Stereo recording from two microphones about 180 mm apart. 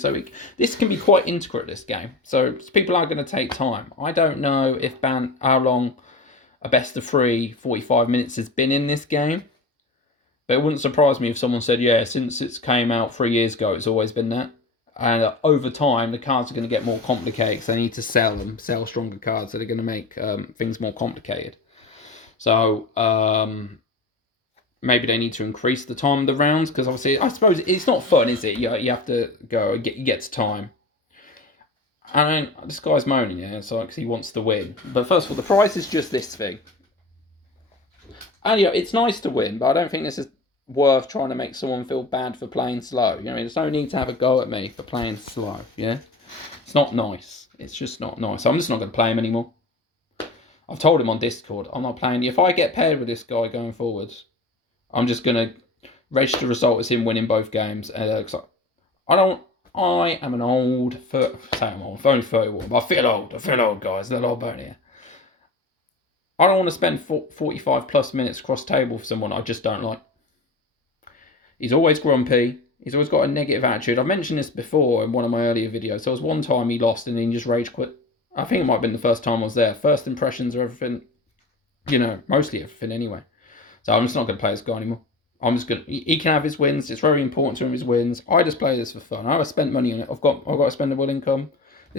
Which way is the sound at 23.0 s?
40° left (ahead or behind).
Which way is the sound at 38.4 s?
25° left (ahead or behind).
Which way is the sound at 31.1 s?
50° left (ahead or behind).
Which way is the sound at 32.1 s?
45° left (ahead or behind).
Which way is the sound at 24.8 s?
45° left (ahead or behind).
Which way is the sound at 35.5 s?
15° left (ahead or behind).